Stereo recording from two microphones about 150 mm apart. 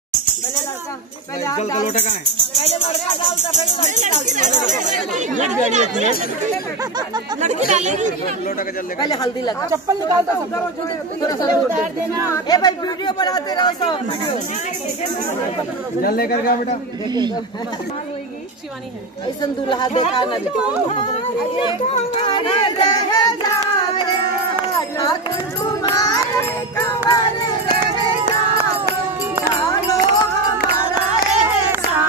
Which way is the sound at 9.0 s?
25° left (ahead or behind).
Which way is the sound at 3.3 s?
55° right (ahead or behind).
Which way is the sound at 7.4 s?
50° right (ahead or behind).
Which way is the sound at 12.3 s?
25° left (ahead or behind).